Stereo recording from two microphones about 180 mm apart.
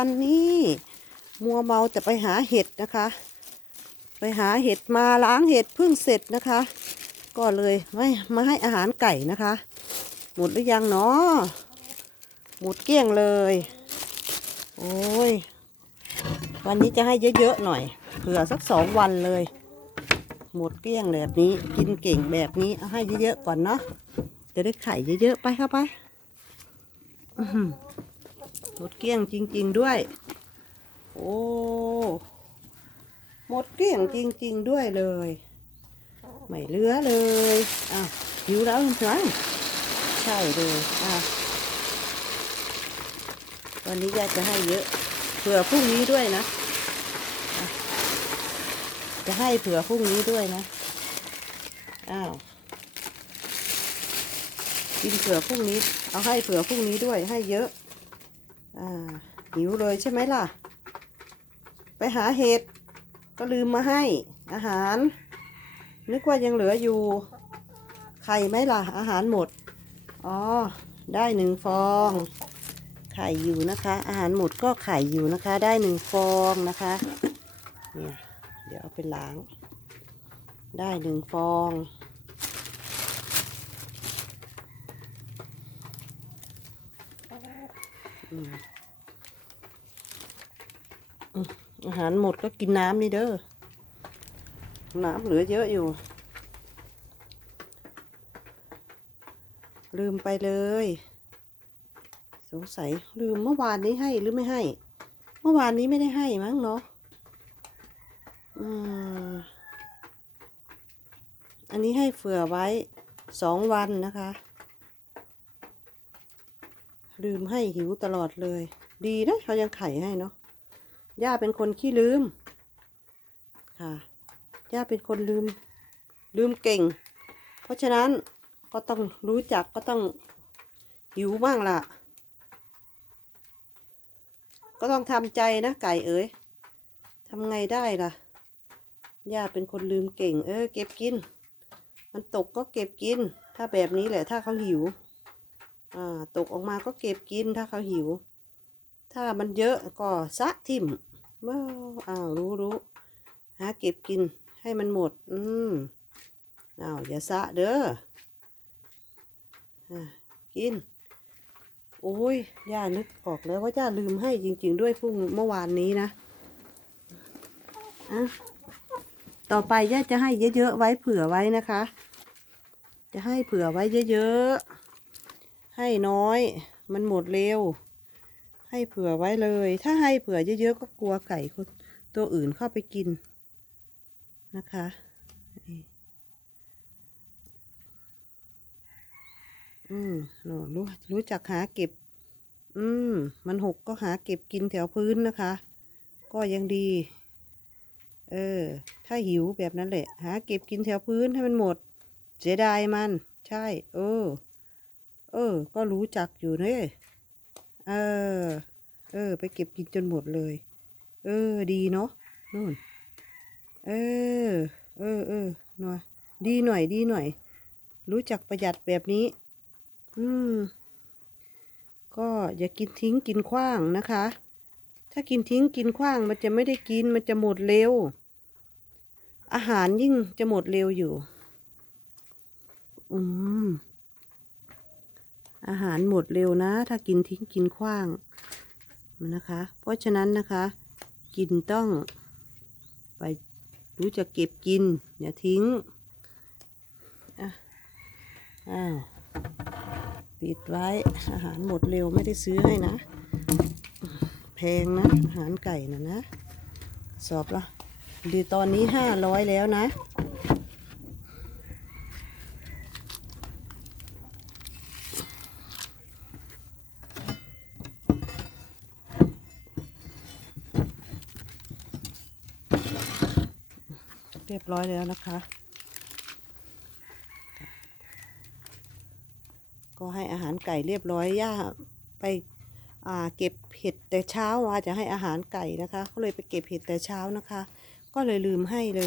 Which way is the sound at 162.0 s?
Centre (ahead or behind).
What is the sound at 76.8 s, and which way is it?
Speech, 5° right (ahead or behind).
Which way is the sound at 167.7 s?
Centre (ahead or behind).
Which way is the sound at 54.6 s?
50° left (ahead or behind).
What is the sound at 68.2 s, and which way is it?
Speech, 15° left (ahead or behind).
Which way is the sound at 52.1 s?
Centre (ahead or behind).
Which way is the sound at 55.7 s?
60° left (ahead or behind).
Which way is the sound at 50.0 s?
15° left (ahead or behind).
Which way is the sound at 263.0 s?
25° left (ahead or behind).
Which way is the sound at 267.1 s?
20° left (ahead or behind).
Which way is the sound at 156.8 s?
Centre (ahead or behind).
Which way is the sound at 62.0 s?
15° left (ahead or behind).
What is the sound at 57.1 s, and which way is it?
A woman's voice, 15° left (ahead or behind).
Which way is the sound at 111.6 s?
Centre (ahead or behind).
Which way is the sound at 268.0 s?
15° left (ahead or behind).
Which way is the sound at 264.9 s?
45° left (ahead or behind).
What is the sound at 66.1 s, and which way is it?
A woman's voice, 10° left (ahead or behind).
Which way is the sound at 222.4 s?
5° right (ahead or behind).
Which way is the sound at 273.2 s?
25° left (ahead or behind).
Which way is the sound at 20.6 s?
15° left (ahead or behind).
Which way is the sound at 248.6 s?
10° left (ahead or behind).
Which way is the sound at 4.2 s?
15° left (ahead or behind).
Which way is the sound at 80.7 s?
5° left (ahead or behind).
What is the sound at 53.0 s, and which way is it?
Crumpling, 55° left (ahead or behind).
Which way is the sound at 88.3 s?
5° left (ahead or behind).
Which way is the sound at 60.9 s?
5° right (ahead or behind).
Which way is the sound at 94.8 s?
5° left (ahead or behind).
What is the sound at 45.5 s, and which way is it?
A woman's voice, 5° left (ahead or behind).